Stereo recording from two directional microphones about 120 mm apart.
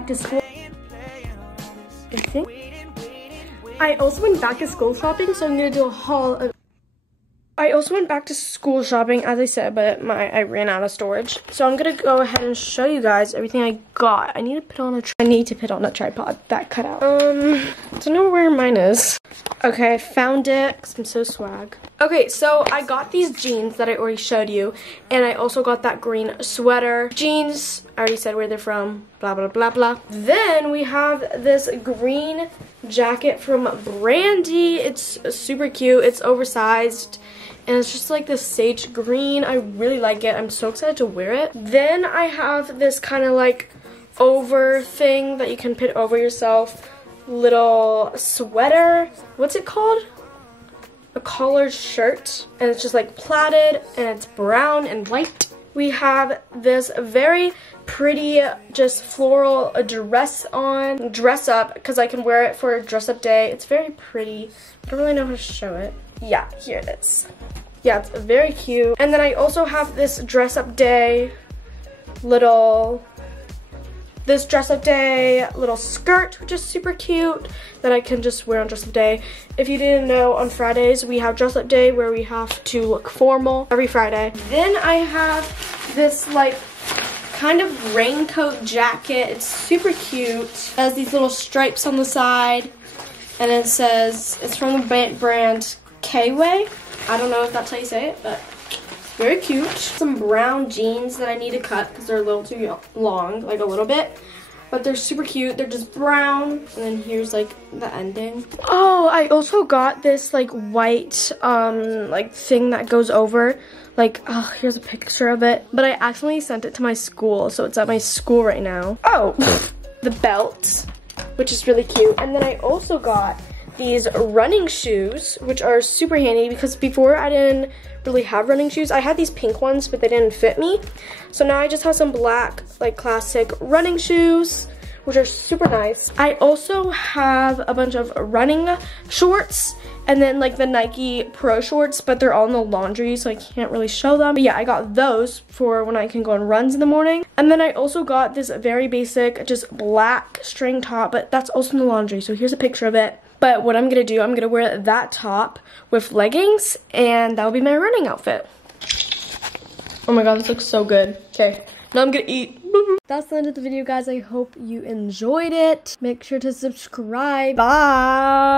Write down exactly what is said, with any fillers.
to school. I also went back to school shopping, so I'm gonna do a haul of. I also went back to school shopping, as I said, but my I ran out of storage. So I'm gonna go ahead and show you guys everything I got. I need to put on a. I need to put on a tripod. That cut out. Um, I don't know where mine is. Okay, I found it because I'm so swag. Okay, so I got these jeans that I already showed you, and I also got that green sweater. Jeans, I already said where they're from, blah, blah, blah, blah. Then we have this green jacket from Brandy. It's super cute. It's oversized, and it's just like this sage green. I really like it. I'm so excited to wear it. Then I have this kind of like over thing that you can put over yourself. Little sweater. What's it called? A collared shirt, and it's just like plaited, and it's brown and white. We have this very pretty just floral dress on, dress up, because I can wear it for a dress up day. It's very pretty. I don't really know how to show it. Yeah, here it is. Yeah, it's very cute. And then I also have this dress up day little this dress up day little skirt, which is super cute, that I can just wear on dress up day. If you didn't know, on Fridays we have dress up day where we have to look formal every Friday. Then I have this like kind of raincoat jacket. It's super cute. It has these little stripes on the side, and it says it's from the brand K-Way. I don't know if that's how you say it, but very cute. Some brown jeans that I need to cut because they're a little too long, like a little bit. But they're super cute. They're just brown. And then here's like the ending. Oh, I also got this like white um like thing that goes over. Like, oh, here's a picture of it. But I accidentally sent it to my school, so it's at my school right now. Oh, the belt, which is really cute. And then I also got these running shoes, which are super handy because before I didn't really have running shoes. I had these pink ones, but they didn't fit me. So now I just have some black, like classic running shoes, which are super nice. I also have a bunch of running shorts and then like the Nike Pro shorts, but they're all in the laundry, so I can't really show them. But yeah, I got those for when I can go on runs in the morning. And then I also got this very basic, just black string top, but that's also in the laundry, so here's a picture of it. But what I'm gonna do, I'm gonna wear that top with leggings, and that'll be my running outfit. Oh my god, this looks so good. Okay, now I'm gonna eat. That's the end of the video, guys. I hope you enjoyed it. Make sure to subscribe. Bye.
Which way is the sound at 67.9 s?
10° left (ahead or behind).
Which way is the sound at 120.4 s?
15° left (ahead or behind).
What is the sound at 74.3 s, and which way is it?
A woman's voice, 10° left (ahead or behind).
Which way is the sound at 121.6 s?
15° left (ahead or behind).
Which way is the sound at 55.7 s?
5° left (ahead or behind).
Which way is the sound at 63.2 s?
10° left (ahead or behind).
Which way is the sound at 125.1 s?
10° right (ahead or behind).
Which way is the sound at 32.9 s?
10° right (ahead or behind).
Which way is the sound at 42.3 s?
Centre (ahead or behind).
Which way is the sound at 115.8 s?
5° left (ahead or behind).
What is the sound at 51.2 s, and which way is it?
Speech, 10° left (ahead or behind).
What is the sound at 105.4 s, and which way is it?
Speech, 10° left (ahead or behind).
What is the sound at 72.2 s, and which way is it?
A woman's voice, 5° left (ahead or behind).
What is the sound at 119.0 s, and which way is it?
Speech, 15° left (ahead or behind).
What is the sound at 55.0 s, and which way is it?
Speech, 15° right (ahead or behind).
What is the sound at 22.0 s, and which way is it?
A woman's voice, 5° left (ahead or behind).